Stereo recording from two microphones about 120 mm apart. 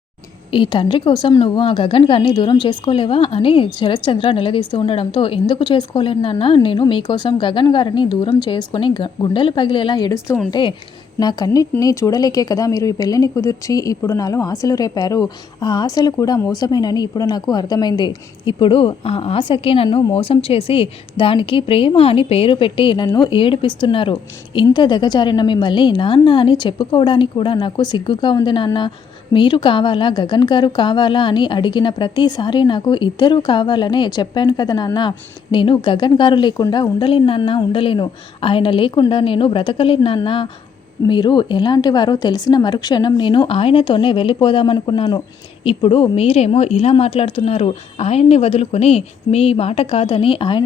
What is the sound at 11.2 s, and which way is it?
A woman's voice, 35° left (ahead or behind).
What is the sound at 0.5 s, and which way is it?
A woman's voice, 45° left (ahead or behind).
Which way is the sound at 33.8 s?
40° left (ahead or behind).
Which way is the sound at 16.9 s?
35° left (ahead or behind).